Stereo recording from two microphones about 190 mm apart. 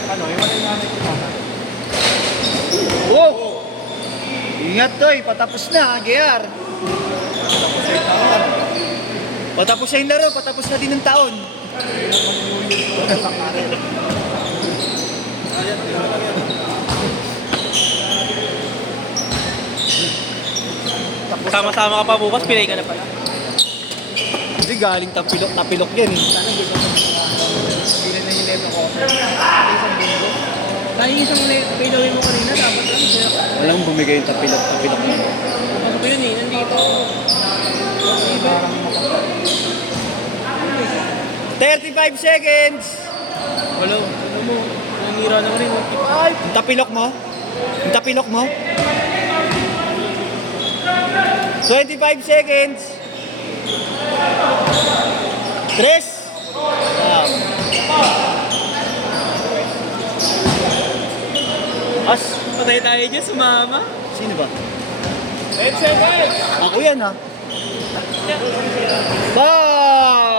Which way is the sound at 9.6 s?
45° left (ahead or behind).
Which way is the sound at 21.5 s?
Centre (ahead or behind).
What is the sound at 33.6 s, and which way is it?
A man's voice, 45° left (ahead or behind).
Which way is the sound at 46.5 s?
40° left (ahead or behind).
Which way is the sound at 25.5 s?
40° left (ahead or behind).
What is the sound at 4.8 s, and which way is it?
Speech, 55° right (ahead or behind).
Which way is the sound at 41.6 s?
40° left (ahead or behind).